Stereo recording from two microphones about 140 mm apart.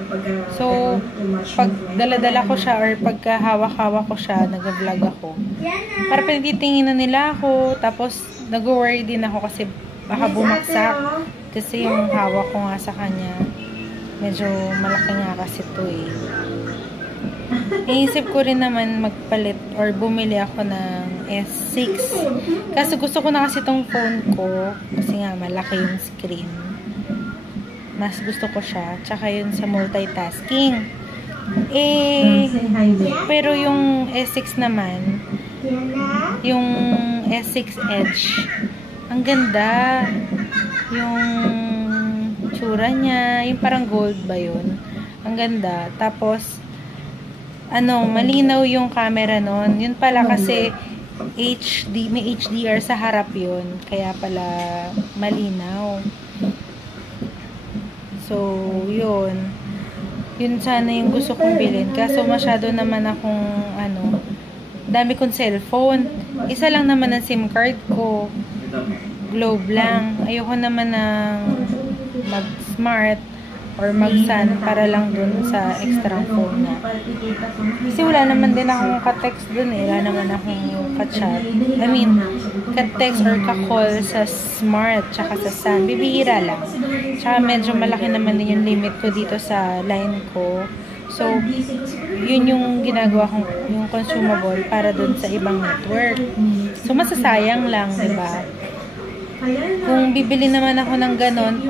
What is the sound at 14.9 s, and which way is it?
A woman's voice, 10° right (ahead or behind).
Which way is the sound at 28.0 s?
15° right (ahead or behind).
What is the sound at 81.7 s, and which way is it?
A woman's voice, 15° right (ahead or behind).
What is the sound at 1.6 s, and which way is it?
A woman's voice, 15° right (ahead or behind).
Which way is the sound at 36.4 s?
15° right (ahead or behind).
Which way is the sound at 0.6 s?
20° right (ahead or behind).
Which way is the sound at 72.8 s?
10° right (ahead or behind).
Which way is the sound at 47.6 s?
10° right (ahead or behind).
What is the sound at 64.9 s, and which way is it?
A woman's voice, 10° right (ahead or behind).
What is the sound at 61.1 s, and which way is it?
A woman's voice, 10° right (ahead or behind).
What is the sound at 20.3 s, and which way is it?
Speech, 10° right (ahead or behind).